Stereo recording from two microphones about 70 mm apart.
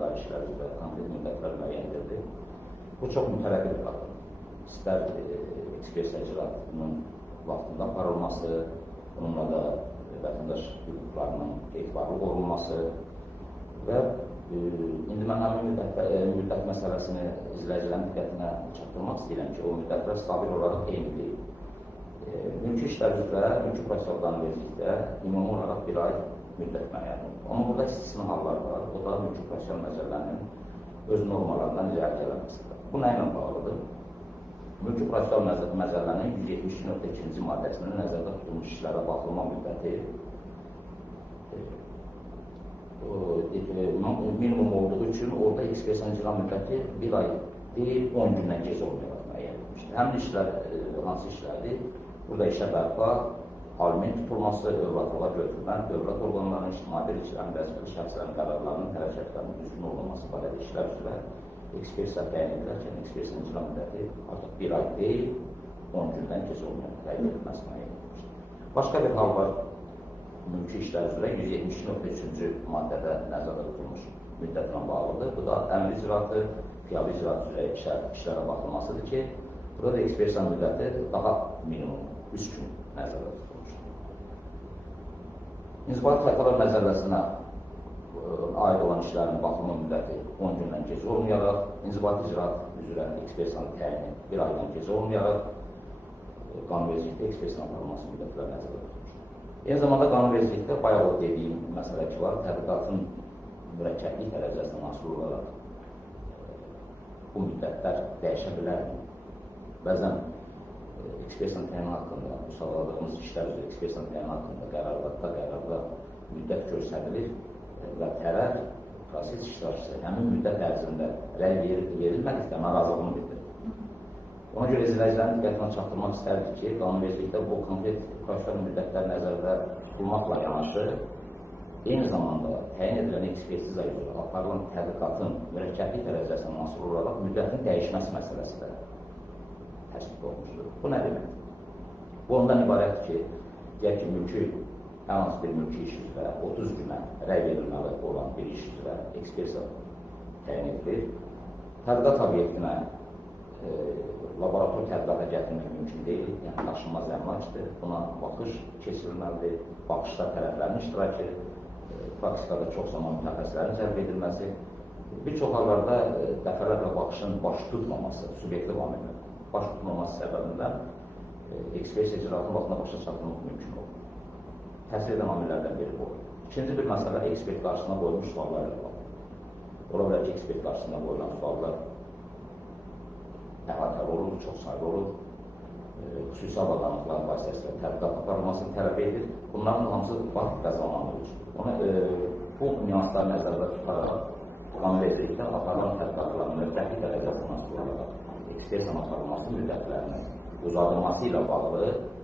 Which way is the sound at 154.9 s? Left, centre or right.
Left.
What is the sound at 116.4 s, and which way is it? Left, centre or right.
A man's voice, left.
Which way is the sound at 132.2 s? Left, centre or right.
Left.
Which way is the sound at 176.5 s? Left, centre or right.
Left.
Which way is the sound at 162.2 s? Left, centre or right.
Left.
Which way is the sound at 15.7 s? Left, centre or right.
Left.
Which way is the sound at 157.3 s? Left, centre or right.
Left.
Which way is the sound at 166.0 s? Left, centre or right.
Left.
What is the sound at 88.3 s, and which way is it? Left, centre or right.
A man's voice, left.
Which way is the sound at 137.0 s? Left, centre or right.
Left.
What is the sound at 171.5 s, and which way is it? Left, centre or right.
A man's voice, left.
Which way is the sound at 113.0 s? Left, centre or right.
Left.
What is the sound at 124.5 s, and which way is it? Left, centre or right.
A man's voice, left.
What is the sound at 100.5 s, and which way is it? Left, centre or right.
A man's voice, left.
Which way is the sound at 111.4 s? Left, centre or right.
Left.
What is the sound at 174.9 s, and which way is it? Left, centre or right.
A man's voice, left.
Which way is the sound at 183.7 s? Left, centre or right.
Left.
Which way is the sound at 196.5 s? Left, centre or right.
Left.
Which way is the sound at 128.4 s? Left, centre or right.
Left.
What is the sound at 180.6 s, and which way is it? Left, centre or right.
A man's voice, left.